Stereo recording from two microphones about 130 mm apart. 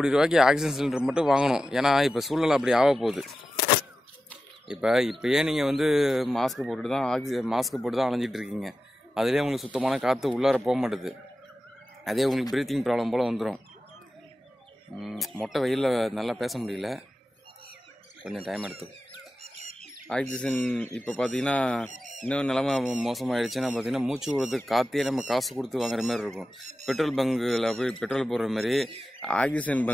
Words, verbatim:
கோடி ரூபாய்க்கு oxygen cylinder மட்டும் வாங்கணும். ஏன்னா இப்போ சூழ்நிலை அப்படி ஆக போகுது. இப்போ இப்போயே நீங்கள் வந்து மாஸ்க்கு போட்டுட்டு தான் ஆக்சி மாஸ்க்கு போட்டு தான் அலைஞ்சிட்டு இருக்கீங்க. அதுலேயே உங்களுக்கு சுத்தமான காற்று உள்ளார போக மாட்டுது. அதே உங்களுக்கு ப்ரீத்திங் ப்ராப்ளம் போல் வந்துடும். மொட்டை வெயிலில் நல்லா பேச முடியல, கொஞ்சம் டைம் எடுத்துக்கும். ஆக்சிஜன் இப்போ பார்த்தீங்கன்னா இன்னும் நிலைமை மோசமாகிடுச்சுன்னா பார்த்தீங்கன்னா மூச்சு விடுறதுக்கு காற்றே நம்ம காசு கொடுத்து வாங்குற மாதிரி இருக்கும். பெட்ரோல் பங்கில் போய் பெட்ரோல் போடுற மாதிரி ஆக்சிஜன் பங்க்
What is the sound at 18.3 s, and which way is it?
Speech, centre (ahead or behind).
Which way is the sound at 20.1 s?
5° left (ahead or behind).